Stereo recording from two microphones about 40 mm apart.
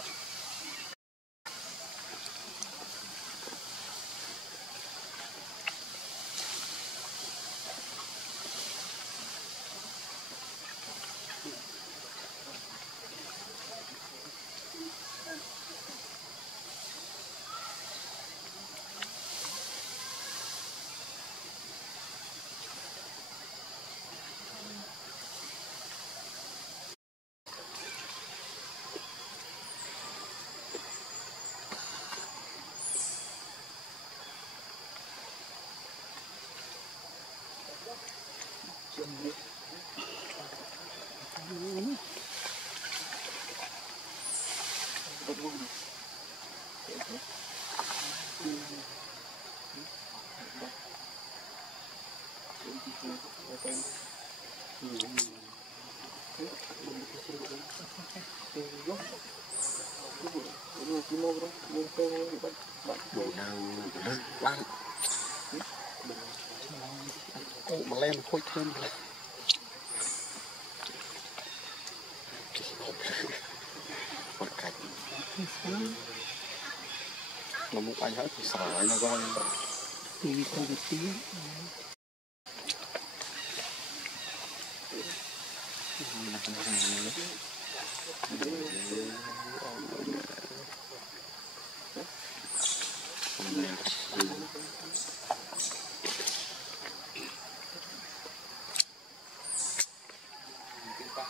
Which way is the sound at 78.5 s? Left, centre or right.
Centre.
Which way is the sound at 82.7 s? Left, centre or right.
Centre.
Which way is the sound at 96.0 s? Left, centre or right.
Left.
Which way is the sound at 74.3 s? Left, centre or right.
Centre.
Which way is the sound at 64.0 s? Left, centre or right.
Left.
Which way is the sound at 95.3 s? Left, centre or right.
Centre.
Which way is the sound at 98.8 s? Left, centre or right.
Left.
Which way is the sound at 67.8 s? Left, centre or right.
Centre.